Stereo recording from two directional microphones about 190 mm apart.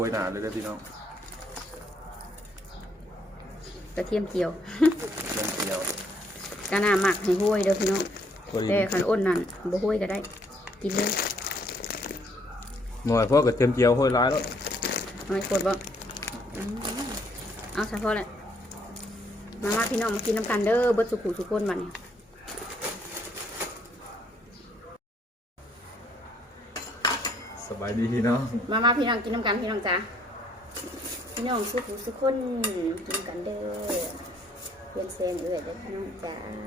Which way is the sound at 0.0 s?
15° right (ahead or behind).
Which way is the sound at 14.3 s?
60° left (ahead or behind).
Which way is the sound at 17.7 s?
5° left (ahead or behind).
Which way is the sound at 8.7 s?
10° left (ahead or behind).